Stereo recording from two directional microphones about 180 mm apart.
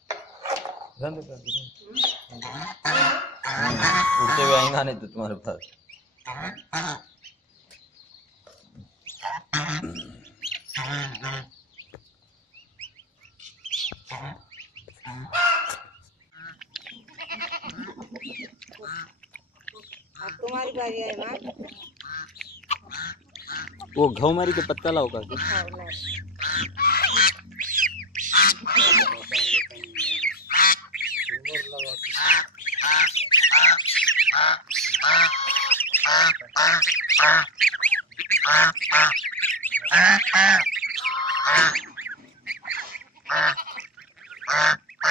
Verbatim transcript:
उड़ते हुए आएंगे नहीं तो तुम्हारे पास। तुम्हारी बारी है माँ। वो घाव मारी के पत्ता लाओ का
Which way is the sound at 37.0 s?
10° left (ahead or behind).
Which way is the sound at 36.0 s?
25° left (ahead or behind).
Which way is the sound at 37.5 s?
Centre (ahead or behind).